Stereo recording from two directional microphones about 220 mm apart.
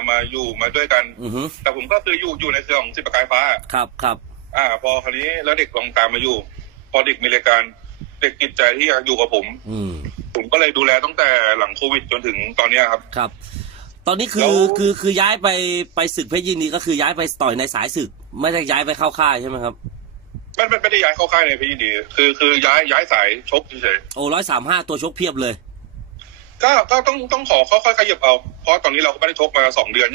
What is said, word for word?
มาอยู่มาด้วยกันแต่ผมก็คืออยู่อยู่ในเสือของสิบประกายฟ้าครับครับอ่าพอคราวนี้แล้วเด็กลองตามมาอยู่พอเด็กมีรายการเด็กจิตใจที่อยากอยู่กับผมอืมผมก็เลยดูแลตั้งแต่หลังโควิดจนถึงตอนนี้ครับครับตอนนี้คือคือคือย้ายไปไปศึกเพชรยินดีก็คือย้ายไปต่อยในสายศึกไม่ได้ย้ายไปเข้าค่ายใช่ไหมครับไม่ไม่ได้ย้ายเข้าค่ายในเพชรยินดีคือคือย้ายย้ายสายชกเฉยโอ้ร้อยสามห้าตัวชกเพียบเลยก็ก็ต้องต้องขอค่อยๆขยับเอาเพราะตอนนี้เราก็ไม่ได้ชกมาสองเดือน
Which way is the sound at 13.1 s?
25° right (ahead or behind).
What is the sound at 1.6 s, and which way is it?
A man's voice, 45° right (ahead or behind).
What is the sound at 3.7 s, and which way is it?
A man's voice, 30° right (ahead or behind).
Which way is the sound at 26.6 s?
45° right (ahead or behind).